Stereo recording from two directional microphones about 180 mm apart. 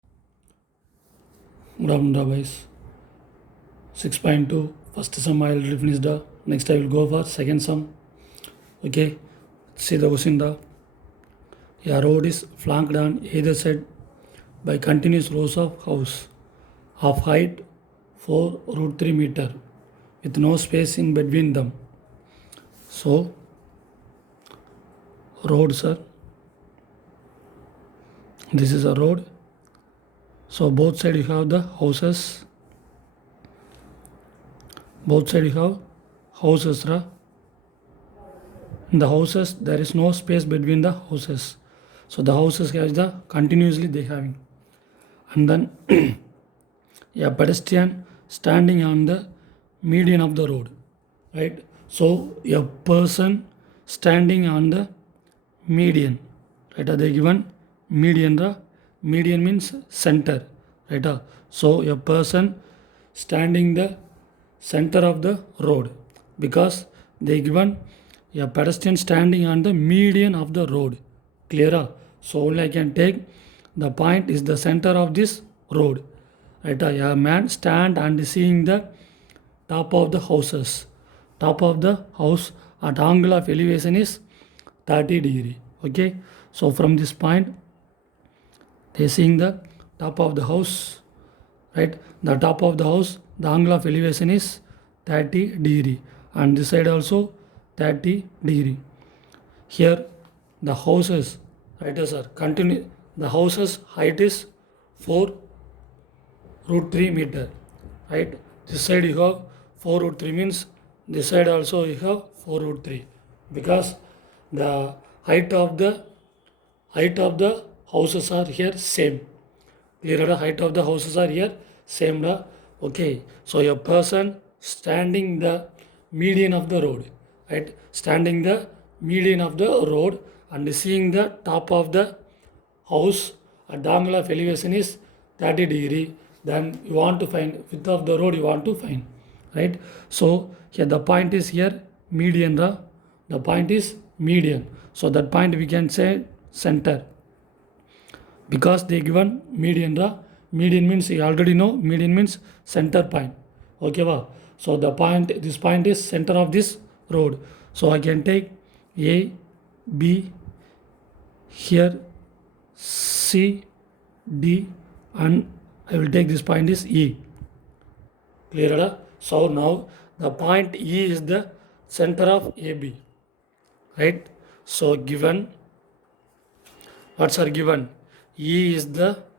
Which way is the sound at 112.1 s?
60° right (ahead or behind).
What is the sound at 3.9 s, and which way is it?
Speech, 45° right (ahead or behind).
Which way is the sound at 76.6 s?
50° right (ahead or behind).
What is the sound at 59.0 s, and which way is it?
Speech, 60° right (ahead or behind).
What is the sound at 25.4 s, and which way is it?
Speech, 75° right (ahead or behind).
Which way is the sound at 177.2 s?
65° right (ahead or behind).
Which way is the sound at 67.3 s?
60° right (ahead or behind).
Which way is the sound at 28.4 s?
70° right (ahead or behind).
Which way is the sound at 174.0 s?
55° right (ahead or behind).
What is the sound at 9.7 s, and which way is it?
Speech, 55° right (ahead or behind).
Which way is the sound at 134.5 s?
40° right (ahead or behind).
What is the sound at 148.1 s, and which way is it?
Speech, 65° right (ahead or behind).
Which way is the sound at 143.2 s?
45° right (ahead or behind).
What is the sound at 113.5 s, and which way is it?
A man's voice, 45° right (ahead or behind).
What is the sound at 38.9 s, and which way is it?
A man's voice, 75° right (ahead or behind).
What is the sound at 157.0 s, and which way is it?
Speech, 60° right (ahead or behind).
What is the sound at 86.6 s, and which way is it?
Speech, 80° right.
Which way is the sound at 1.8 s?
45° right (ahead or behind).